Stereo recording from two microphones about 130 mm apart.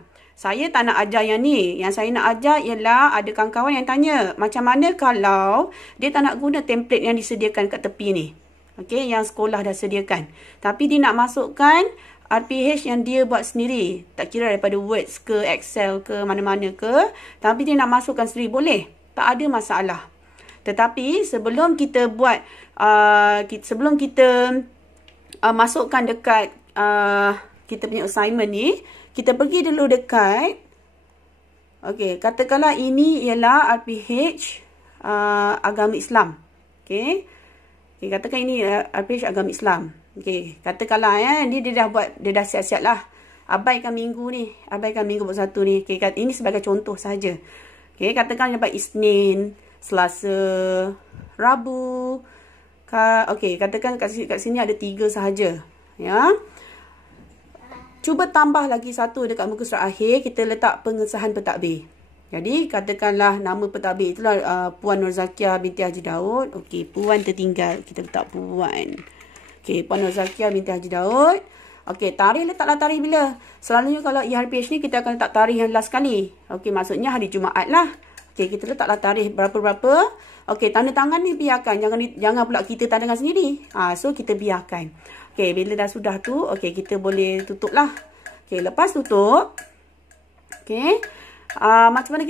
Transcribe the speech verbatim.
Saya tak nak ajar yang ni. Yang saya nak ajar ialah ada kawan-kawan yang tanya, macam mana kalau dia tak nak guna template yang disediakan kat tepi ni. Okey, yang sekolah dah sediakan. Tapi dia nak masukkan R P H yang dia buat sendiri. Tak kira daripada Words ke, Excel ke, mana-mana ke. Tapi dia nak masukkan sendiri. Boleh. Tak ada masalah. Tetapi sebelum kita buat, uh, kita, sebelum kita uh, masukkan dekat uh, kita punya assignment ni, kita pergi dulu dekat, okey, katakanlah ini ialah R P H uh, agama Islam. Okey. Okay, katakan ini uh, R P H agama Islam. Okey, katakanlah ya, dia, dia dah buat, dia dah siap-siap lah. Abaikan minggu ni, abaikan minggu buat satu ni. Okey, ini sebagai contoh saja. Okey, katakan dapat Isnin, Selasa, Rabu. Okey, katakan kat, kat sini ada tiga sahaja. Ya. Cuba tambah lagi satu dekat muka surat akhir, kita letak pengesahan pentadbir. Jadi, katakanlah nama pentadbir itulah uh, Puan Nur Zakiah binti Haji Daud. Okey, Puan tertinggal. Kita letak Puan. Okey, Puan Nur Zakiah binti Haji Daud. Okey, tarikh letaklah tarikh bila. Selalunya kalau E R P H ni, kita akan letak tarikh yang last kali. Okey, maksudnya hari Jumaat lah. Okey, kita letaklah tarikh berapa-berapa. Okey, tanda tangan ni biarkan. Jangan jangan pula kita tanda tangan sendiri. Ha, so, kita biarkan. Okey, bila dah sudah tu, okey, kita boleh tutup lah. Okey, lepas tutup. Okey, uh, macam mana kita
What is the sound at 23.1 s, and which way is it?
Speech, 5° left (ahead or behind).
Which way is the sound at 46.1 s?
15° left (ahead or behind).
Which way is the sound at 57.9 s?
25° left (ahead or behind).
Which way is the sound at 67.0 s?
75° left (ahead or behind).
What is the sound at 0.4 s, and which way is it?
A woman's voice, 5° left (ahead or behind).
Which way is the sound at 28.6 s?
25° left (ahead or behind).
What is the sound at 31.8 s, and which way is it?
A woman's voice, 25° left (ahead or behind).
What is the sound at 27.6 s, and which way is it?
A woman's voice, 20° right (ahead or behind).